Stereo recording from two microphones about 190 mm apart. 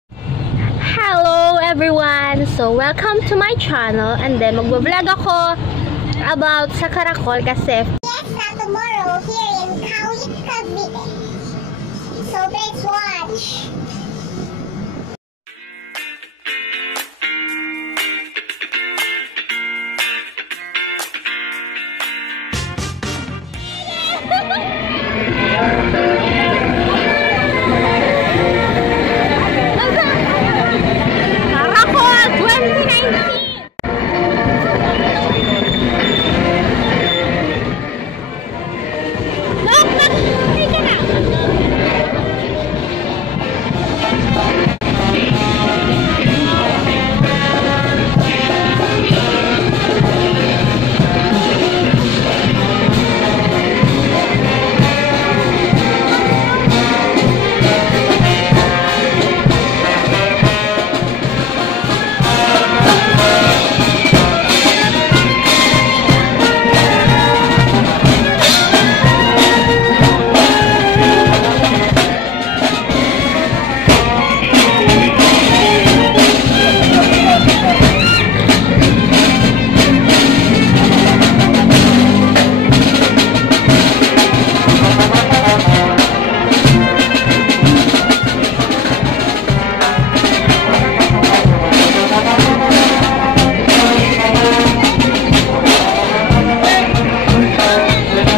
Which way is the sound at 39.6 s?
35° right (ahead or behind).